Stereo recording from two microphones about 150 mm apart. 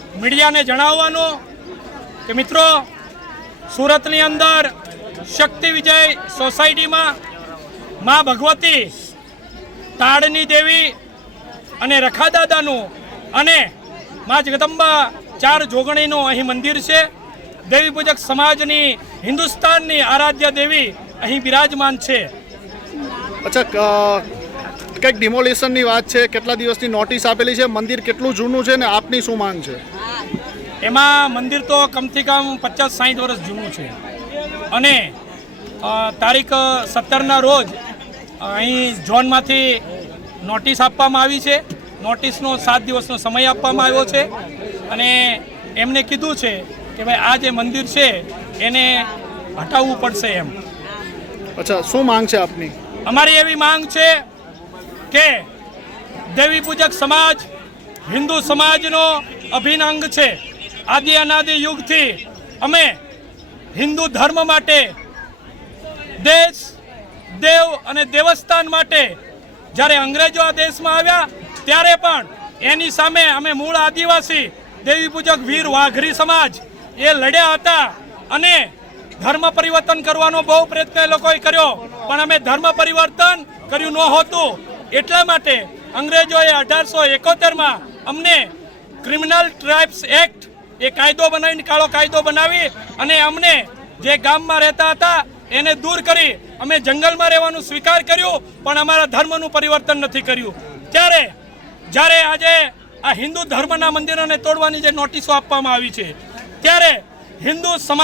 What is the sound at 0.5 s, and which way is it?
A man's voice, 45° right (ahead or behind).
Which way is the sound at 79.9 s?
50° right (ahead or behind).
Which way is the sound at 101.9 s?
50° right (ahead or behind).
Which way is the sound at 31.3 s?
50° right (ahead or behind).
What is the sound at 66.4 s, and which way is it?
A man's voice, 50° right (ahead or behind).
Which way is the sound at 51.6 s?
5° right (ahead or behind).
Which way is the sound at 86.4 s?
50° right (ahead or behind).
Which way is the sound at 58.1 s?
45° right (ahead or behind).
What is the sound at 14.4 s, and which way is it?
A man's voice, 45° right (ahead or behind).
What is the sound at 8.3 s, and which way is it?
A man's voice, 50° right (ahead or behind).